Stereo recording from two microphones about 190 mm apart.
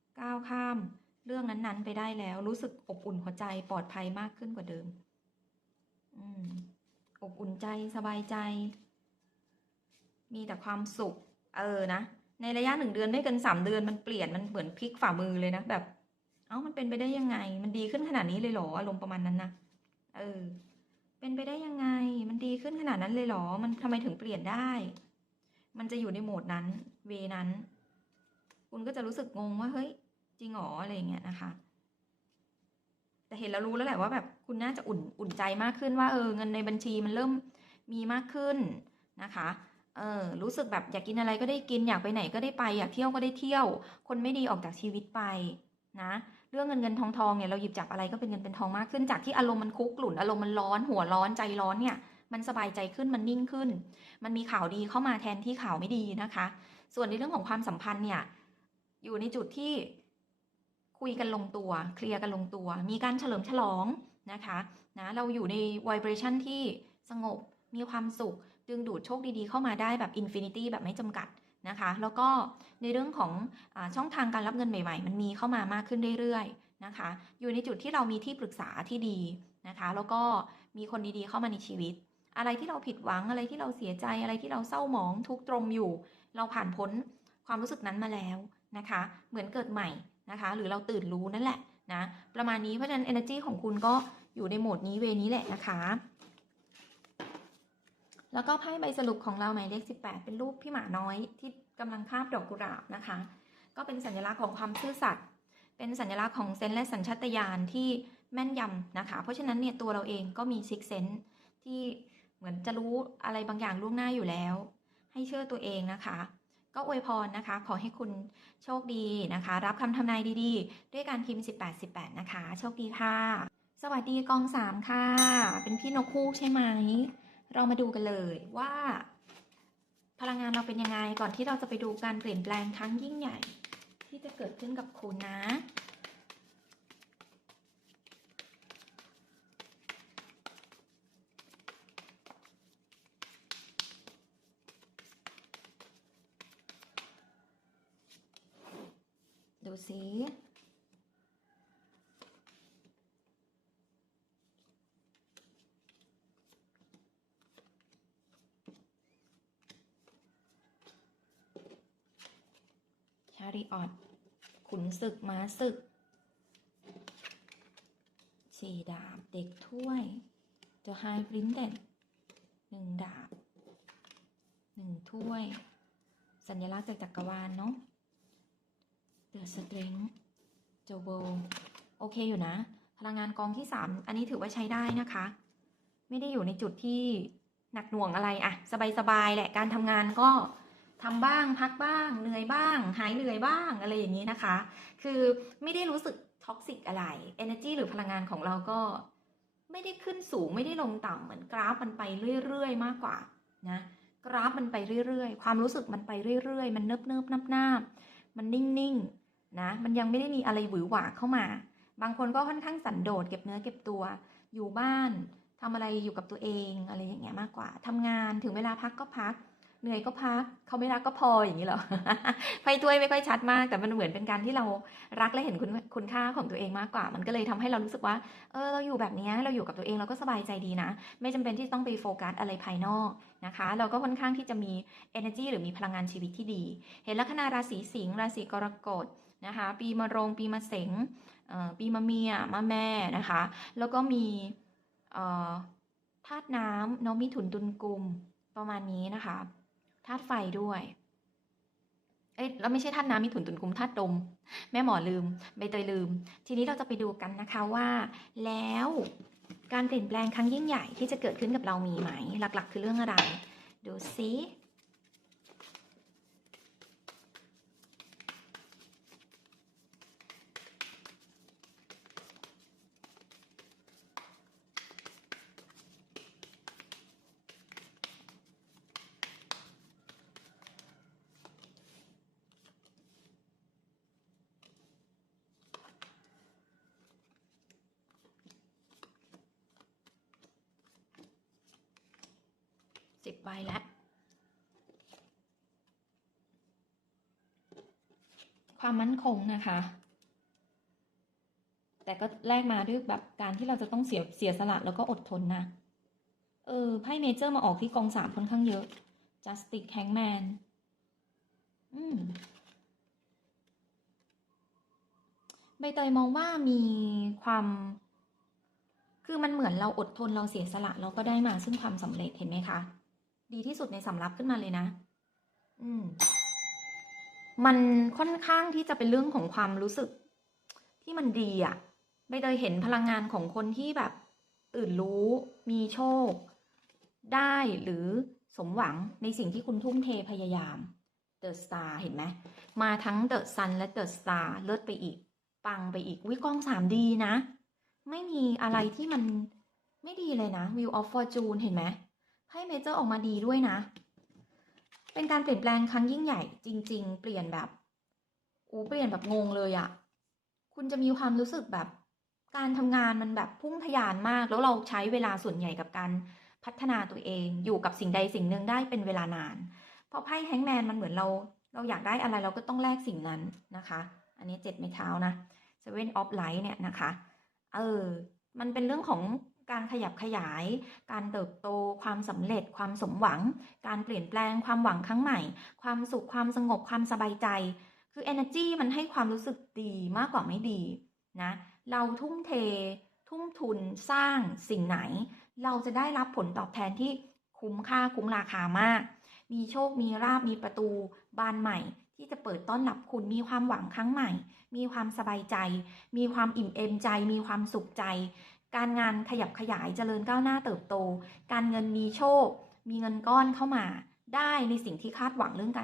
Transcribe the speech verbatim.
ก้าวข้ามเรื่องนั้นๆไปได้แล้วรู้สึกอบอุ่นหัวใจปลอดภัยมากขึ้นกว่าเดิมอืมอบอุ่นใจสบายใจมีแต่ความสุขเออนะในระยะหนึ่งเดือนไม่เกินสามเดือนมันเปลี่ยนมันเหมือนพลิกฝ่ามือเลยนะแบบเอ้ามันเป็นไปได้ยังไงมันดีขึ้นขนาดนี้เลยเหรออารมณ์ประมาณนั้นนะเออเป็นไปได้ยังไงมันดีขึ้นขนาดนั้นเลยเหรอมันทำไมถึงเปลี่ยนได้มันจะอยู่ในโหมดนั้นเวนั้นคุณก็จะรู้สึกงงว่าเฮ้ยจริงหรออะไรอย่างเงี้ยนะคะแต่เห็นแล้วรู้แล้วแหละว่าแบบคุณน่าจะอุ่นอุ่นใจมากขึ้นว่าเออเงินในบัญชีมันเริ่มมีมากขึ้นนะคะเออรู้สึกแบบอยากกินอะไรก็ได้กินอยากไปไหนก็ได้ไปอยากเที่ยวก็ได้เที่ยวคนไม่ดีออกจากชีวิตไปนะเรื่องเงินเงินทองทองเนี่ยเราหยิบจับอะไรก็เป็นเงินเป็นทองมากขึ้นจากที่อารมณ์มันคุกกลุ่นอารมณ์มันร้อนหัวร้อนใจร้อนเนี่ยมันสบายใจขึ้นมันนิ่งขึ้นมันมีข่าวดีเข้ามาแทนที่ข่าวไม่ดีนะคะส่วนในเรื่องของความสัมพันธ์เนี่ยอยู่ในจุดที่คุยกันลงตัวเคลียร์กันลงตัวมีการเฉลิมฉลองนะคะนะเราอยู่ในไวเบรชั่นที่สงบมีความสุขดึงดูดโชคดีๆเข้ามาได้แบบอินฟินิตี้แบบไม่จำกัดนะคะแล้วก็ในเรื่องของอ่าช่องทางการรับเงินใหม่ๆมันมีเข้ามามากขึ้นเรื่อยๆนะคะอยู่ในจุดที่เรามีที่ปรึกษาที่ดีนะคะแล้วก็มีคนดีๆเข้ามาในชีวิตอะไรที่เราผิดหวังอะไรที่เราเสียใจอะไรที่เราเศร้าหมองทุกข์ตรมอยู่เราผ่านพ้นความรู้สึกนั้นมาแล้วนะคะเหมือนเกิดใหม่นะคะหรือเราตื่นรู้นั่นแหละนะประมาณนี้เพราะฉะนั้น energy ของคุณก็อยู่ในโหมดนี้เวนี้แหละนะคะแล้วก็ไพ่ใบสรุปของเราหมายเลขสิบแปดเป็นรูปพี่หมาน้อยที่กำลังคาบดอกกุหลาบนะคะก็เป็นสัญลักษณ์ของความซื่อสัตย์เป็นสัญลักษณ์ของเซนส์และสัญชาตญาณที่แม่นยำนะคะเพราะฉะนั้นเนี่ยตัวเราเองก็มีซิกเซนส์ที่เหมือนจะรู้อะไรบางอย่างล่วงหน้าอยู่แล้วให้เชื่อตัวเองนะคะก็อวยพรนะคะขอให้คุณโชคดีนะคะรับคำทำนายดีๆด้วยการพิมพ์สิบแปด สิบแปดนะคะโชคดีค่ะสวัสดีกองสามค่ะเป็นพี่นกคู่ใช่ไหมเรามาดูกันเลยว่าพลังงานเราเป็นยังไงก่อนที่เราจะไปดูการเปลี่ยนแปลงครั้งยิ่งใหญ่ที่จะเกิดขึ้นกับคุณนะดูสิชาริออตขุนศึกม้าศึกสี่ดาบเด็กถ้วยเดอะไฮพรินเซสหนึ่งดาบหนึ่งถ้วยสัญลักษณ์จากจักรวาลเนาะเดอะสเตรนท์โจโบโอเคอยู่นะพลังงานกองที่สามอันนี้ถือว่าใช้ได้นะคะไม่ได้อยู่ในจุดที่หนักหน่วงอะไรอะสบายๆแหละการทำงานก็ทำบ้างพักบ้างเหนื่อยบ้างหายเหนื่อยบ้างอะไรอย่างนี้นะคะคือไม่ได้รู้สึกท็อกซิกอะไร energy หรือพลังงานของเราก็ไม่ได้ขึ้นสูงไม่ได้ลงต่ำเหมือนกราฟมันไปเรื่อยๆมากกว่านะกราฟมันไปเรื่อยๆความรู้สึกมันไปเรื่อยๆมันเนิบๆนับ มันนิ่งๆนะมันยังไม่ได้มีอะไรหวือหวาเข้ามาบางคนก็ค่อนข้างสันโดษเก็บเนื้อเก็บตัวอยู่บ้านทำอะไรอยู่กับตัวเองอะไรอย่างเงี้ยมากกว่าทำงานถึงเวลาพักก็พักเหนื่อยก็พักเขาไม่รักก็พออย่างนี้เหรอ ไพ่ถ้วยไม่ค่อยชัดมากแต่มันเหมือนเป็นการที่เรารักและเห็นคุณคุณค่าของตัวเองมากกว่ามันก็เลยทำให้เรารู้สึกว่าเออเราอยู่แบบนี้เราอยู่กับตัวเองเราก็สบายใจดีนะไม่จำเป็นที่ต้องไปโฟกัสอะไรภายนอกนะคะเราก็ค่อนข้างที่จะมี energy หรือมีพลังงานชีวิตที่ดีเห็นลัคนาราศีสิงห์ราศีกรกฎนะคะปีมะโรงปีมะเสงปีมะเมียมะแม่นะคะแล้วก็มีธาตุน้ำน้องมิถุนตุลกุมประมาณนี้นะคะธาตุไฟด้วยเอ้ยแล้วไม่ใช่ธาตุน้ำมิถุนตุลกุมธาตุลมแม่หมอลืมใบเตยลืมทีนี้เราจะไปดูกันนะคะว่าแล้วการเปลี่ยนแปลงครั้งยิ่งใหญ่ที่จะเกิดขึ้นกับเรามีไหมหลักๆคือเรื่องอะไรดูซิสิบใบแล้วความมั่นคงนะคะแต่ก็แลกมาด้วยแบบการที่เราจะต้องเสียเสียสละแล้วก็อดทนนะเออไพ่เมเจอร์มาออกที่กองสามค่อนข้างเยอะ Justice Hangman อืมใบเตยมองว่ามีความคือมันเหมือนเราอดทนเราเสียสละเราก็ได้มาซึ่งความสำเร็จเห็นไหมคะดีที่สุดในสำรับขึ้นมาเลยนะอืมมันค่อนข้างที่จะเป็นเรื่องของความรู้สึกที่มันดีอะใบเตยเห็นพลังงานของคนที่แบบตื่นรู้มีโชคได้หรือสมหวังในสิ่งที่คุณทุ่มเทพยายาม The Star เห็นไหมมาทั้ง The Sun และ The Star เลิศไปอีกปังไปอีกวิกองสามดีนะไม่มีอะไรที่มันไม่ดีเลยนะ Wheel of Fortune เห็นไหมไพ่เมเจอร์ออกมาดีด้วยนะเป็นการเปลี่ยนแปลงครั้งยิ่งใหญ่จริงๆเปลี่ยนแบบโอ้เปลี่ยนแบบงงเลยอะคุณจะมีความรู้สึกแบบการทำงานมันแบบพุ่งทะยานมากแล้วเราใช้เวลาส่วนใหญ่กับการพัฒนาตัวเองอยู่กับสิ่งใดสิ่งหนึ่งได้เป็นเวลานานเพราะไพ่แฮงแมนมันเหมือนเราเราอยากได้อะไรเราก็ต้องแลกสิ่งนั้นนะคะอันนี้เจ็ดไม้เท้านะ Seven of Light เนี่ยนะคะเออมันเป็นเรื่องของการขยับขยายการเติบโตความสำเร็จความสมหวังการเปลี่ยนแปลงความหวังครั้งใหม่ความสุขความสงบความสบายใจคือ energy มันให้ความรู้สึกดีมากกว่าไม่ดีนะเราทุ่มเททุ่มทุนสร้างสิ่งไหนเราจะได้รับผลตอบแทนที่คุ้มค่าคุ้มราคามากมีโชคมีลาภมีประตูบานใหม่ที่จะเปิดต้อนรับคุณมีความหวังครั้งใหม่มีความสบายใจมีความอิ่มเอมใจมีความสุขใจการงานขยับขยายเจริญก้าวหน้าเติบโตการเงินมีโชคมีเงินก้อนเข้ามาได้ในสิ่งที่คาดหวังเรื่องการ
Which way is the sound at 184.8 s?
Centre (ahead or behind).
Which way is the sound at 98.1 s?
25° left (ahead or behind).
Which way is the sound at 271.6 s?
20° left (ahead or behind).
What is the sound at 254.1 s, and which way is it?
A woman's voice, centre (ahead or behind).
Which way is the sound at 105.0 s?
5° left (ahead or behind).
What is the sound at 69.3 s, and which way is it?
A woman's voice, centre (ahead or behind).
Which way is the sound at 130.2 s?
5° left (ahead or behind).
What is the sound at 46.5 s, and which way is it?
A woman's voice, 5° left (ahead or behind).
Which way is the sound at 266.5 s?
20° left (ahead or behind).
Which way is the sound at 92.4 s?
Centre (ahead or behind).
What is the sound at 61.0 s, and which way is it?
A woman's voice, centre (ahead or behind).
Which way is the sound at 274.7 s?
20° left (ahead or behind).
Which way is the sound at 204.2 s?
15° right (ahead or behind).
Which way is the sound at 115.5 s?
Centre (ahead or behind).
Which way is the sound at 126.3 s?
30° left (ahead or behind).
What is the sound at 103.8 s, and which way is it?
A woman's voice, 5° right (ahead or behind).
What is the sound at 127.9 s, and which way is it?
A woman's voice, 15° left (ahead or behind).